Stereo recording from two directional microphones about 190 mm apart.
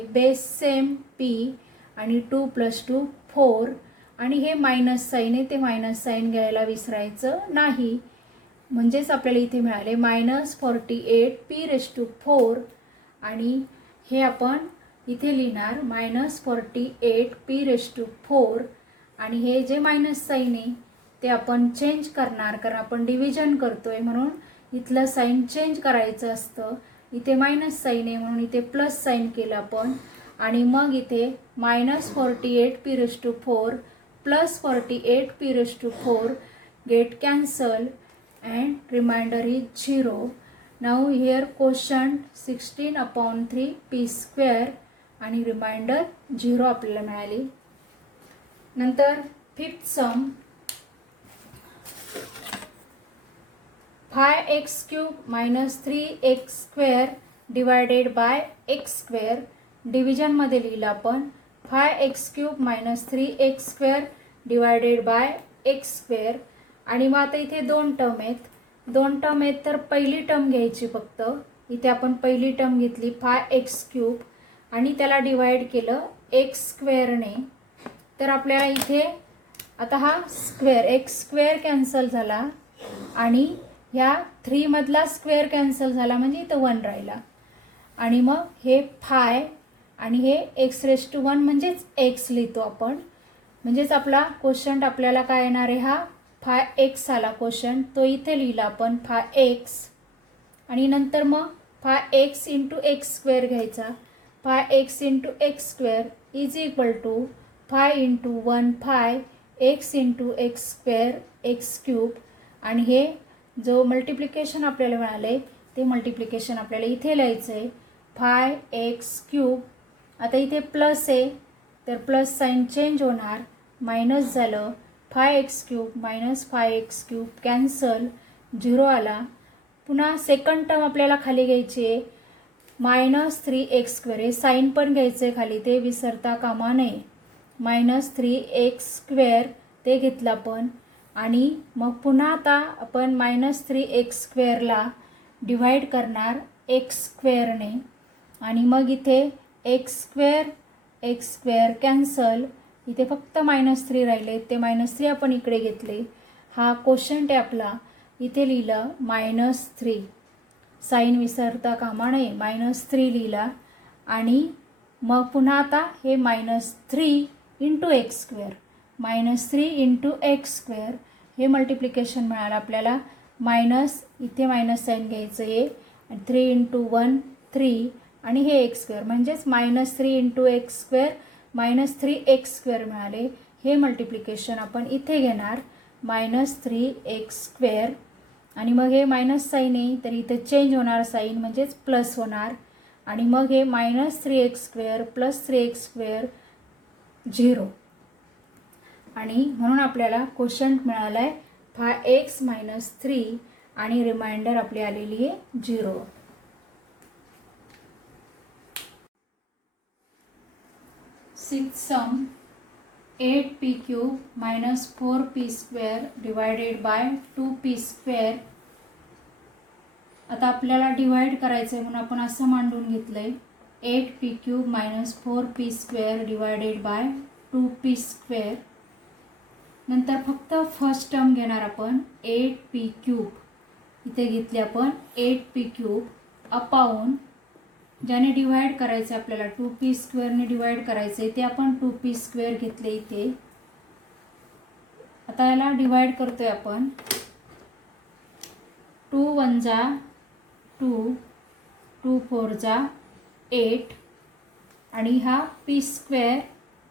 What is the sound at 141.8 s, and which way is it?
Speech, 40° right (ahead or behind).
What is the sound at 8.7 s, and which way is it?
A woman's voice, 45° right (ahead or behind).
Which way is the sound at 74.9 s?
50° right (ahead or behind).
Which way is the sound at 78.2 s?
50° right (ahead or behind).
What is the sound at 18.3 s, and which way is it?
A woman's voice, 50° right (ahead or behind).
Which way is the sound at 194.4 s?
35° right (ahead or behind).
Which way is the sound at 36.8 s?
55° right (ahead or behind).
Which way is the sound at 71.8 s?
45° right (ahead or behind).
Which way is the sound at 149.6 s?
35° right (ahead or behind).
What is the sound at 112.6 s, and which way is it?
A woman's voice, 50° right (ahead or behind).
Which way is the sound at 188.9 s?
35° right (ahead or behind).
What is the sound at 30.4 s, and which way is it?
A woman's voice, 50° right (ahead or behind).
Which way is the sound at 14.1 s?
55° right (ahead or behind).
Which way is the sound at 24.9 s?
50° right (ahead or behind).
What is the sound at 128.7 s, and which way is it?
A woman's voice, 45° right (ahead or behind).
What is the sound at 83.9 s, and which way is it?
A woman's voice, 45° right (ahead or behind).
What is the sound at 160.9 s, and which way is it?
Speech, 35° right (ahead or behind).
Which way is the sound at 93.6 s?
50° right (ahead or behind).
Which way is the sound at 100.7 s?
50° right (ahead or behind).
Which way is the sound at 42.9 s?
50° right (ahead or behind).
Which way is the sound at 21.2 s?
50° right (ahead or behind).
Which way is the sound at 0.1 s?
50° right (ahead or behind).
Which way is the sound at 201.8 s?
50° right (ahead or behind).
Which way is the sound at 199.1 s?
40° right (ahead or behind).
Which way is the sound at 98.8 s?
45° right (ahead or behind).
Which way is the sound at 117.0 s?
45° right (ahead or behind).